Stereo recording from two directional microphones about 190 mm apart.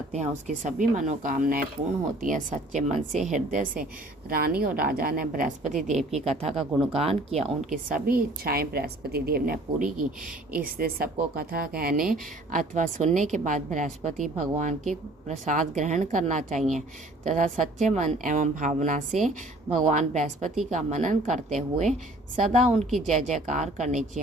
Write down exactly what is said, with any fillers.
करते हैं उसकी सभी मनोकामनाएं पूर्ण होती हैं। सच्चे मन से हृदय से रानी और राजा ने बृहस्पति देव की कथा का गुणगान किया। उनकी सभी इच्छाएं बृहस्पति देव ने पूरी की। इससे सबको कथा कहने अथवा सुनने के बाद बृहस्पति भगवान के प्रसाद ग्रहण करना चाहिए तथा सच्चे मन एवं भावना से भगवान बृहस्पति का मनन करते हुए सदा उनकी जय जयकार करनी चाहिए।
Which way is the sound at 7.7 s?
45° right (ahead or behind).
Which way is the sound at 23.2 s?
40° right (ahead or behind).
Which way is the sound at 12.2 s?
45° right (ahead or behind).